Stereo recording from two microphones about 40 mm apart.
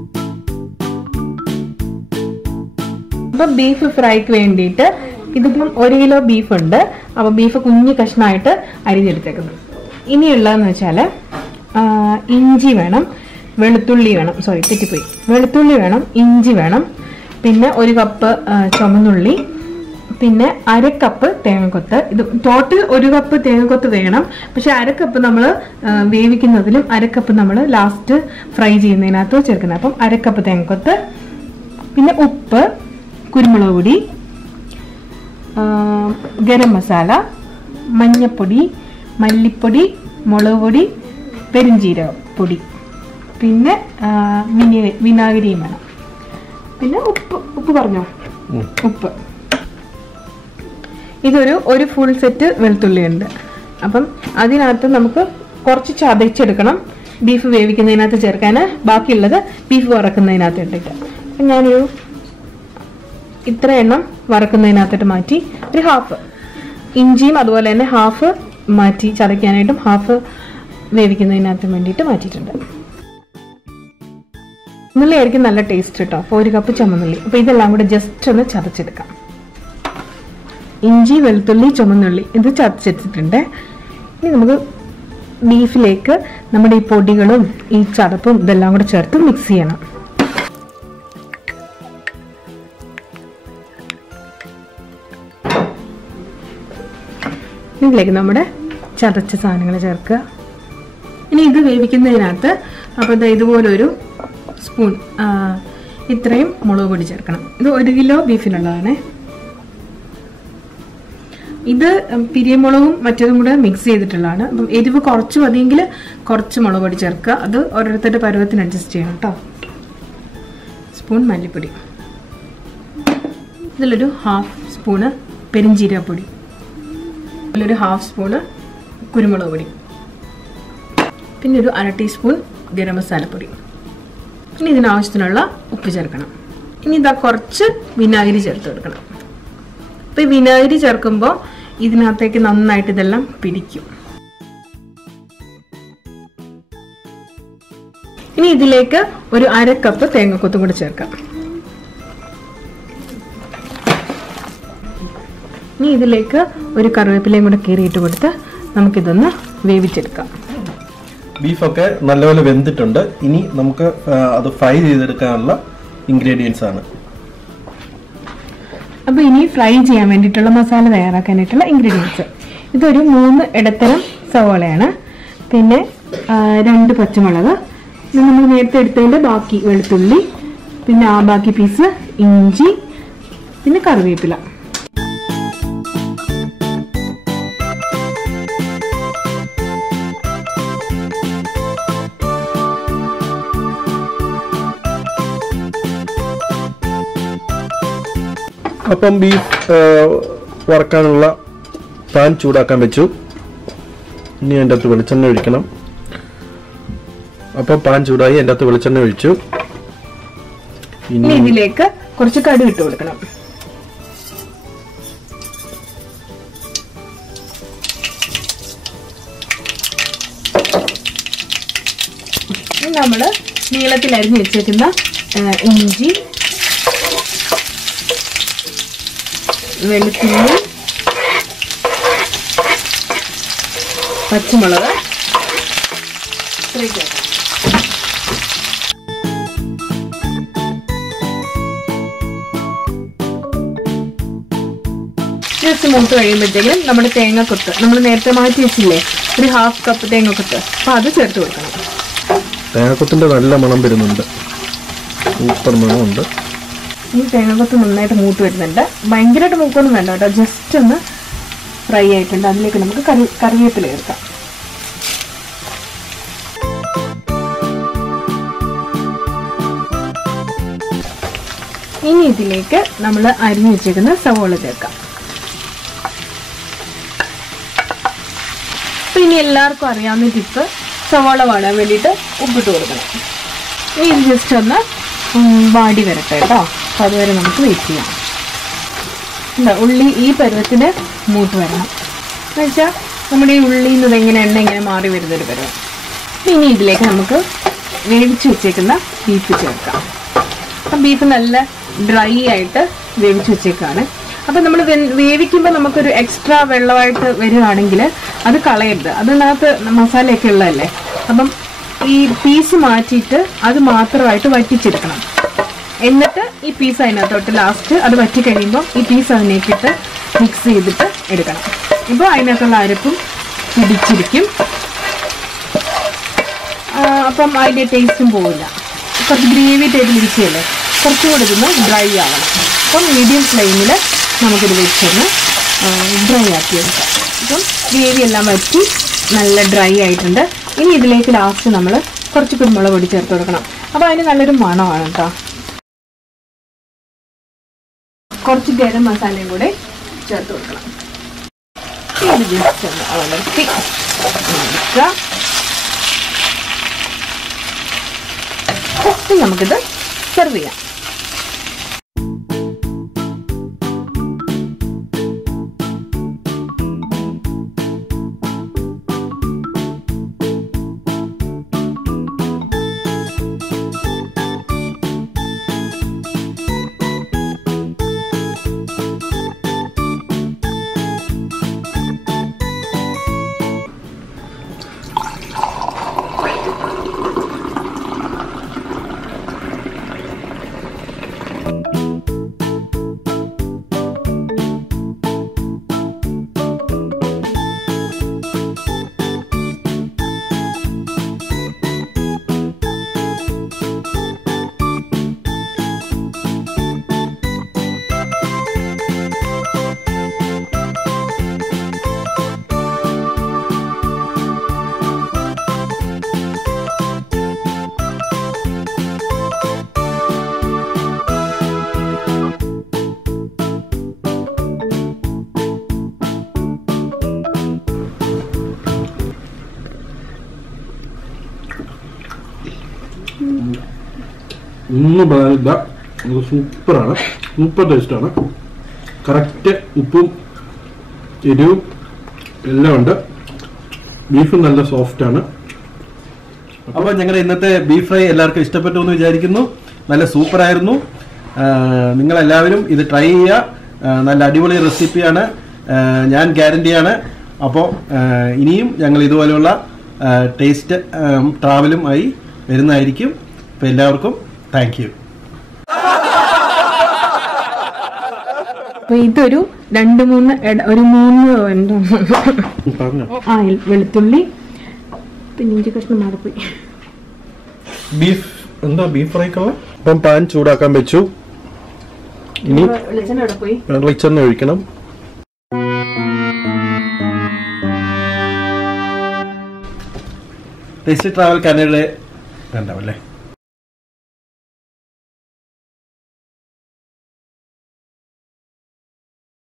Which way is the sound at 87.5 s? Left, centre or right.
Left.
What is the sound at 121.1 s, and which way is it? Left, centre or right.
Speech, centre.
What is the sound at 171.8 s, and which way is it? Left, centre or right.
Speech, centre.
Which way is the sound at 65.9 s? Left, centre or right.
Centre.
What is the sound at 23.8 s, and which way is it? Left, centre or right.
A woman's voice, left.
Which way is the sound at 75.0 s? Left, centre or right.
Left.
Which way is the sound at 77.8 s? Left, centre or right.
Left.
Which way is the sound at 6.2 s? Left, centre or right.
Left.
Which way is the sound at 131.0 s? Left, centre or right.
Centre.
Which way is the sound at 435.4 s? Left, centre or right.
Centre.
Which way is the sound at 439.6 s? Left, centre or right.
Centre.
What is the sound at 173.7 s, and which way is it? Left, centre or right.
Speech, centre.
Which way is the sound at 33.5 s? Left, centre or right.
Left.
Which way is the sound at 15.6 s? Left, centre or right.
Left.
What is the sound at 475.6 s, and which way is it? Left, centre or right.
Speech, right.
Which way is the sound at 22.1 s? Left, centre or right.
Left.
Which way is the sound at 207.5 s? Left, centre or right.
Centre.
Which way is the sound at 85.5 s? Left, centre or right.
Left.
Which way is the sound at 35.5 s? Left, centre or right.
Centre.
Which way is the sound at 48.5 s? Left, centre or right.
Centre.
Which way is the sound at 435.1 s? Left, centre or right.
Centre.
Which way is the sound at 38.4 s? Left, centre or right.
Left.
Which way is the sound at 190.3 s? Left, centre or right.
Centre.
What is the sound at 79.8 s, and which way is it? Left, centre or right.
Music, centre.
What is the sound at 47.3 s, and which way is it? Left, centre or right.
Music, centre.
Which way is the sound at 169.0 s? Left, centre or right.
Right.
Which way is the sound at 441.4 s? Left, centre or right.
Centre.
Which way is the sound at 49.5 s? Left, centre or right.
Left.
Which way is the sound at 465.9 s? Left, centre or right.
Centre.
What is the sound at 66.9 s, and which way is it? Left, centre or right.
Speech, left.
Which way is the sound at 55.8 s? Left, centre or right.
Left.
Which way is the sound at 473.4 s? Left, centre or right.
Centre.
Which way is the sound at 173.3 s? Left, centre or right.
Right.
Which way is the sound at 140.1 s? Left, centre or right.
Centre.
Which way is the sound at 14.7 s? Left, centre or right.
Centre.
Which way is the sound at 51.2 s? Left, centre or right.
Left.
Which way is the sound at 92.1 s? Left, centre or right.
Centre.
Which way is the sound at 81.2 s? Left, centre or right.
Left.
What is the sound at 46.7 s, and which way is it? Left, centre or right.
Speech, centre.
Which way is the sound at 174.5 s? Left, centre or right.
Right.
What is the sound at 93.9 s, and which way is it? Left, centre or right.
Music, centre.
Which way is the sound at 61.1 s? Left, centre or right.
Left.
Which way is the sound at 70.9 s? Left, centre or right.
Left.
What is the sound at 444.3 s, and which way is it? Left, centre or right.
Speech, centre.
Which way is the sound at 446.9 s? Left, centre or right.
Centre.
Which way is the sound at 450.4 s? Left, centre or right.
Centre.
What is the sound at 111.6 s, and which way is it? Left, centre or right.
Speech, centre.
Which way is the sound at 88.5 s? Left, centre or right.
Left.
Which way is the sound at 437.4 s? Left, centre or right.
Centre.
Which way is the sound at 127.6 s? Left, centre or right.
Centre.